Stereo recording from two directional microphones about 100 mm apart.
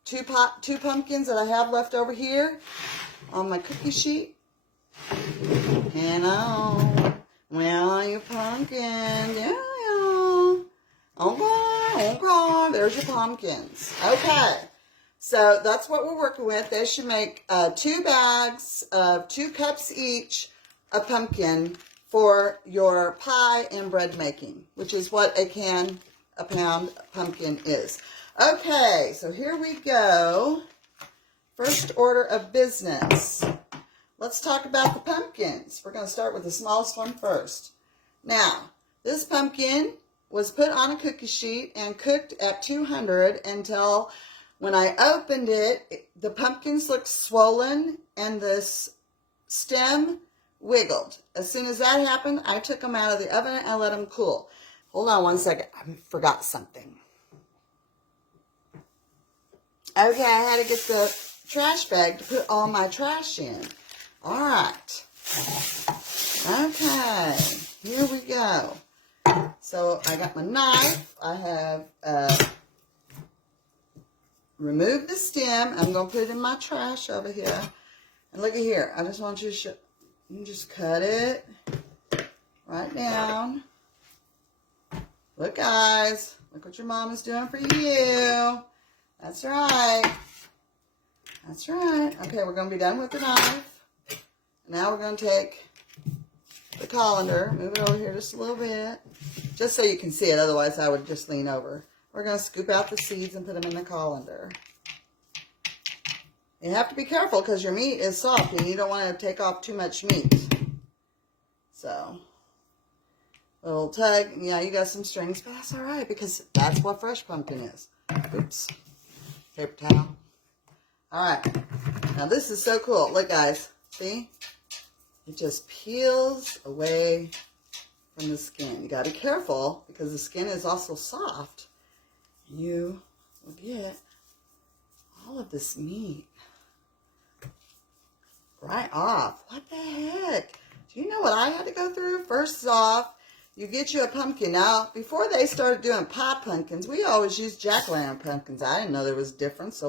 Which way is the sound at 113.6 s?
45° left (ahead or behind).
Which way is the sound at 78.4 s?
45° left (ahead or behind).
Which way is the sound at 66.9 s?
45° left (ahead or behind).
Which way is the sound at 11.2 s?
50° left (ahead or behind).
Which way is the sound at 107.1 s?
50° left (ahead or behind).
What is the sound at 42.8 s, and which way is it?
Speech, 50° left (ahead or behind).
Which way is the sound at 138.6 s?
45° left (ahead or behind).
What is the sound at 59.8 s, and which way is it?
Speech, 45° left (ahead or behind).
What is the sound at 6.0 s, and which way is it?
Speech, 50° left (ahead or behind).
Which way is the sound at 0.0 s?
55° left (ahead or behind).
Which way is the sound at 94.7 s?
50° left (ahead or behind).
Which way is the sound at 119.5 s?
50° left (ahead or behind).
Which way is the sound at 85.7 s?
50° left (ahead or behind).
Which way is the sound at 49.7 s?
50° left (ahead or behind).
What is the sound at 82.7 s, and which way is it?
Speech, 45° left (ahead or behind).